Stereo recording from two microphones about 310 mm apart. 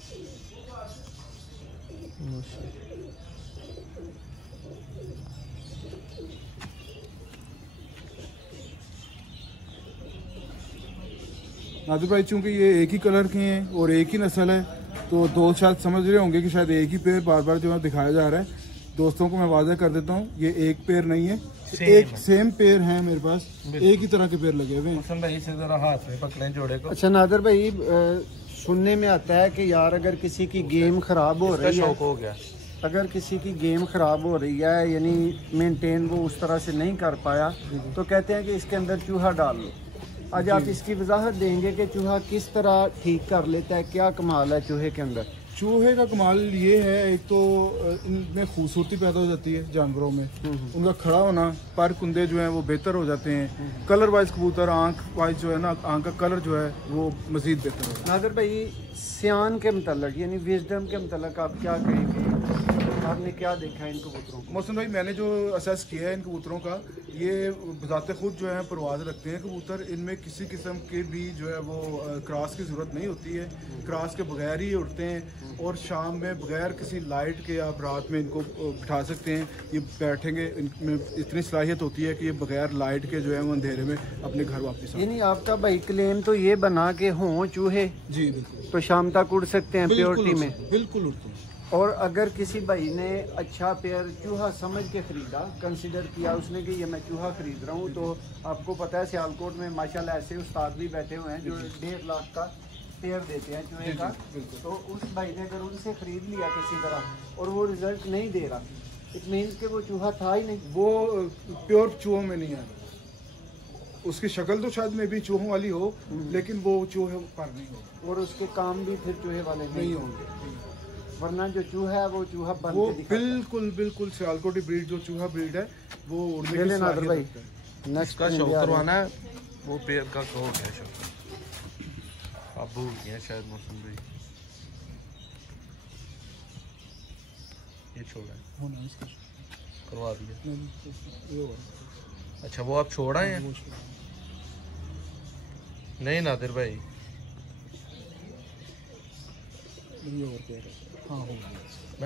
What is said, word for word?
नादिर भाई चूंकि ये एक ही कलर के हैं और एक ही नस्ल है तो दोस्त शायद समझ रहे होंगे कि शायद एक ही पेयर बार बार जो है दिखाया जा रहा है। दोस्तों को मैं वादा कर देता हूँ ये एक पेयर नहीं है, एक सेम पेयर है मेरे पास, एक ही तरह के पेयर लगे हुए हैं। भाई से जरा हाथ में पकड़े जोड़े को। अच्छा नादिर भाई सुनने में आता है कि यार अगर किसी की गेम खराब हो रही है, हो गया अगर किसी की गेम खराब हो रही है यानी मेंटेन वो उस तरह से नहीं कर पाया तो कहते हैं कि इसके अंदर चूहा डाल लो। आज आप इसकी वजाहत देंगे कि चूहा किस तरह ठीक कर लेता है, क्या कमाल है चूहे के अंदर? चूहे का कमाल ये है, एक तो इनमें खूबसूरती पैदा हो जाती है जानवरों में, उनका खड़ा होना, पर कुंदे जो हैं वो बेहतर हो जाते हैं, कलर वाइज कबूतर आंख वाइज जो है ना आंख का कलर जो है वो मजीद बेहतर होता है। नादिर भाई सियान के मतलब यानी विजडम के मतलब आप क्या कहेंगे, आपने क्या देखा है इन कबूतरों को? मोहसिन भाई मैंने जो असेस किया है इन कबूतरों का, ये बजाते खुद जो है परवाज़ रखते हैं कबूतर, इनमें किसी किस्म के भी जो है वो क्रॉस की ज़रूरत नहीं होती है, क्रॉस के बगैर ही उड़ते हैं और शाम में बगैर किसी लाइट के आप रात में इनको बिठा सकते हैं, ये बैठेंगे, इनमें इतनी सलाहियत होती है कि ये बगैर लाइट के जो है वो अंधेरे में अपने घर वापस। यानी आपका भाई क्लेम तो ये बना के हों चूहे जी बिल्कुल तो शाम तक उड़ सकते हैं प्योरिटी में? बिल्कुल उड़ते हैं। और अगर किसी भाई ने अच्छा पेयर चूहा समझ के ख़रीदा, कंसिडर किया उसने कि ये मैं चूहा ख़रीद रहा हूँ, तो आपको पता है सियालकोट में माशाल्लाह ऐसे उस्ताद भी बैठे हुए हैं जो डेढ़ लाख का पेयर देते हैं चूहे का, तो उस भाई ने अगर उनसे ख़रीद लिया किसी तरह और वो रिज़ल्ट नहीं दे रहा, इट मीन्स कि वो चूहा था ही नहीं, वो प्योर चूहों में नहीं आ रहा, उसकी शक्ल तो शायद में भी चूहों वाली हो लेकिन वो चूहे पर नहीं हो और उसके काम भी फिर चूहे वाले नहीं होंगे, वरना जो चूहा है वो चूहा बन वो के बिल्कुल बिल्कुल सियालकोटी ब्रीड जो चूहा ब्रीड है वो उड़ने की नादिर भाई नेक्स्ट का शो करवाना है, वो पेयर का शो है शो आप भूल गए शायद मौसम भाई, ये छोड़ा है होना इसका करवा दिया। अच्छा वो आप छोड़ा है नहीं नादिर भाई? हाँ हो गया।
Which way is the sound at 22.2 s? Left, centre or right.
Centre.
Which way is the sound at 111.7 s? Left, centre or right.
Centre.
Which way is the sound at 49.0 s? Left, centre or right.
Centre.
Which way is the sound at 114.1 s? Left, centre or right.
Centre.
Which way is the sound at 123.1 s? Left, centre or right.
Centre.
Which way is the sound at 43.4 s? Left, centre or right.
Centre.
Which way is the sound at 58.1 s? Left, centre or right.
Left.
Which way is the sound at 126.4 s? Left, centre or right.
Centre.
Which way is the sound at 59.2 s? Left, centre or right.
Centre.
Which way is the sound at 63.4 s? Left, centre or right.
Centre.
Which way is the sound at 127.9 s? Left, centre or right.
Centre.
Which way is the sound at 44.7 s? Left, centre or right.
Centre.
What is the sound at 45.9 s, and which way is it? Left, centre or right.
Speech, centre.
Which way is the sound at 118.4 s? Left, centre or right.
Centre.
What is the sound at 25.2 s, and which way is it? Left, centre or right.
Speech, centre.